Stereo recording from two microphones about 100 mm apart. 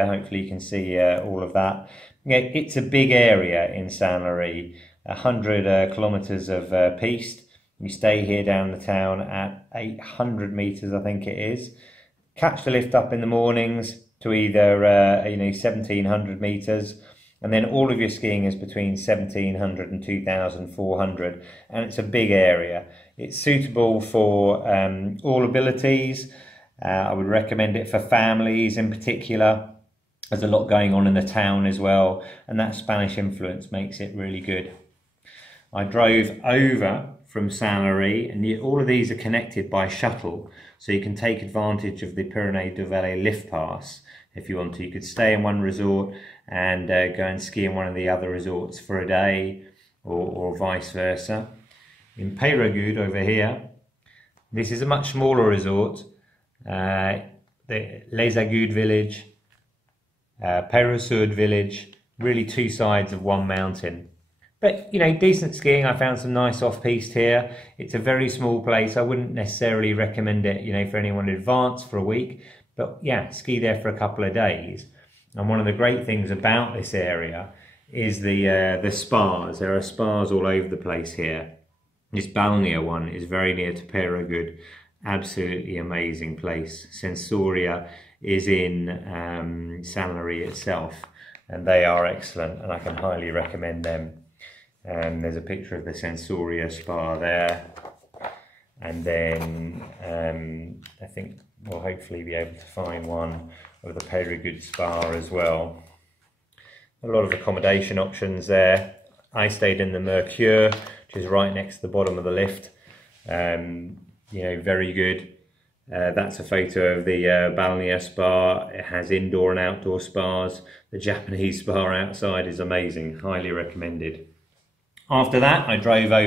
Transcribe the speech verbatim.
Hopefully you can see uh, all of that. Yeah, it's a big area in Saint-Lary, one hundred uh, kilometres of uh, piste. You stay here down the town at eight hundred metres, I think it is. Catch the lift up in the mornings to either uh, you know seventeen hundred metres, and then all of your skiing is between seventeen hundred and two thousand four hundred, and it's a big area. It's suitable for um, all abilities. Uh, I would recommend it for families in particular. There's a lot going on in the town as well, and that Spanish influence makes it really good. I drove over from Saint-Lary, and all of these are connected by shuttle, so you can take advantage of the Pyrénées du Valais lift pass if you want to. You could stay in one resort and uh, go and ski in one of the other resorts for a day, or, or vice versa. In Peyragudes over here, this is a much smaller resort, uh, the Les Aiguilles village, uh, Peyragudes village, really two sides of one mountain. But, you know, decent skiing. I found some nice off-piste here. It's a very small place. I wouldn't necessarily recommend it, you know, for anyone in advance for a week. But, yeah, ski there for a couple of days. And one of the great things about this area is the, uh, the spas. There are spas all over the place here. This Balnia one is very near to Peyragudes. Absolutely amazing place. Sensoria is in um, Saint-Lary itself. And they are excellent, and I can highly recommend them. Um, there's a picture of the Sensoria spa there, and then um, I think we'll hopefully be able to find one of the Peyragudes spa as well. A lot of accommodation options there. I stayed in the Mercure, which is right next to the bottom of the lift. Um, you know, very good. Uh, that's a photo of the uh, Balnia spa. It has indoor and outdoor spas. The Japanese spa outside is amazing, highly recommended. After that, I drove over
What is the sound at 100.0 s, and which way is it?
Speech, 25° left (ahead or behind).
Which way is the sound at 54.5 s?
15° left (ahead or behind).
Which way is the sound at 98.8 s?
20° left (ahead or behind).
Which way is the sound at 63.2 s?
5° left (ahead or behind).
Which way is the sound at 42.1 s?
Centre (ahead or behind).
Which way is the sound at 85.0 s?
5° left (ahead or behind).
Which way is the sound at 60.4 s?
5° left (ahead or behind).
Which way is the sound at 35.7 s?
10° left (ahead or behind).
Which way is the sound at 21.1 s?
10° left (ahead or behind).